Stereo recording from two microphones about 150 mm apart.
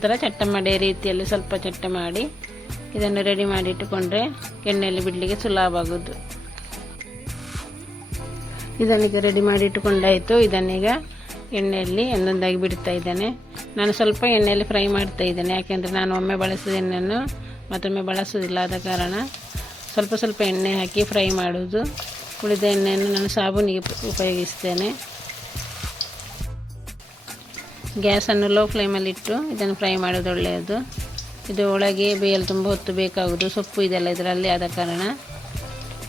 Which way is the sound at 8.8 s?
20° left (ahead or behind).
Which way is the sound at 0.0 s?
5° left (ahead or behind).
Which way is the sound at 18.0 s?
5° left (ahead or behind).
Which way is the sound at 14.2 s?
20° left (ahead or behind).